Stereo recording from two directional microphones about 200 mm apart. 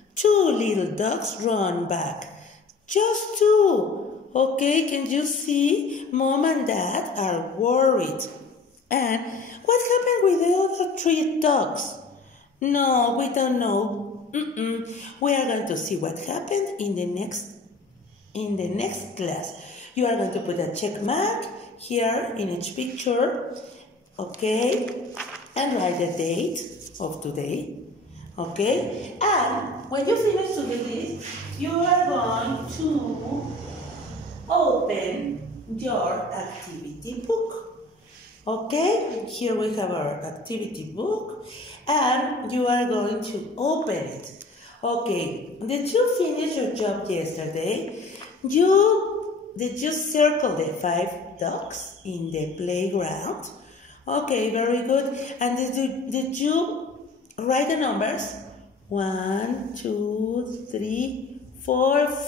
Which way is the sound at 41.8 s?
25° left (ahead or behind).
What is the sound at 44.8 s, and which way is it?
A woman's voice, 35° left (ahead or behind).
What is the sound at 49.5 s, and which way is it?
Speech, 40° left (ahead or behind).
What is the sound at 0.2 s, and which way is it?
Speech, 40° left (ahead or behind).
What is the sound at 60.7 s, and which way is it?
Speech, 40° left (ahead or behind).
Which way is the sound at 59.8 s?
45° left (ahead or behind).